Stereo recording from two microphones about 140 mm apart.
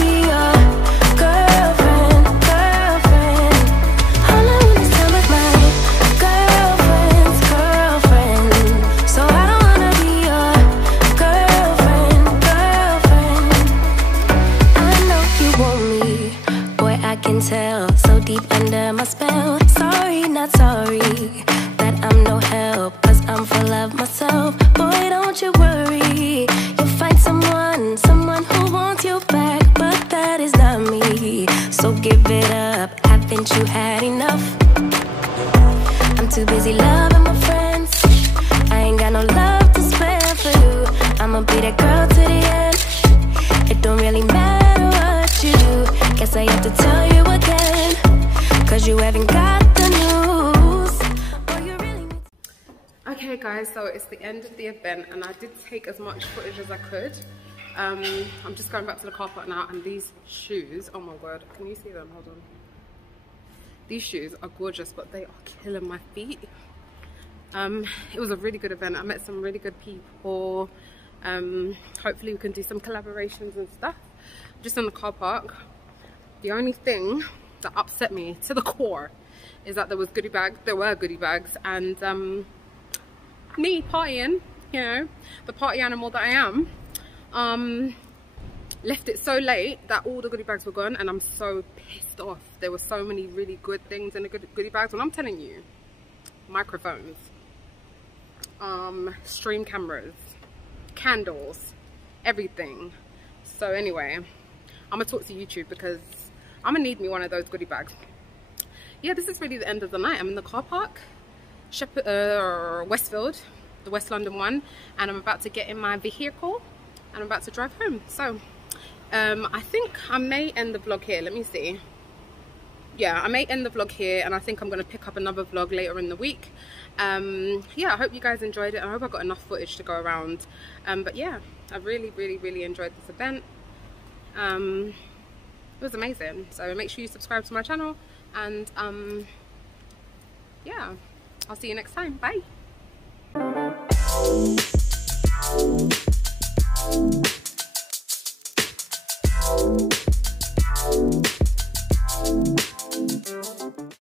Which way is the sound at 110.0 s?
5° right (ahead or behind).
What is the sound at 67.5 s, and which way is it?
Speech, 10° right (ahead or behind).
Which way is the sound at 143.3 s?
Centre (ahead or behind).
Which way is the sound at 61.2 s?
20° left (ahead or behind).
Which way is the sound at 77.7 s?
10° right (ahead or behind).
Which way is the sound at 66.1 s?
Centre (ahead or behind).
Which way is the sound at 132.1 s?
Centre (ahead or behind).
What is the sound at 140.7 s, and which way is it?
Speech, 5° right (ahead or behind).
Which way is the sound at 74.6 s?
5° right (ahead or behind).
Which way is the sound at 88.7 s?
10° right (ahead or behind).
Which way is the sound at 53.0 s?
10° right (ahead or behind).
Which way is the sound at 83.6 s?
5° right (ahead or behind).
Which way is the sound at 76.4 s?
20° right (ahead or behind).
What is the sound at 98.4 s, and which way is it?
A woman's voice, 20° right (ahead or behind).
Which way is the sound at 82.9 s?
5° right (ahead or behind).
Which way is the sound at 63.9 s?
10° right (ahead or behind).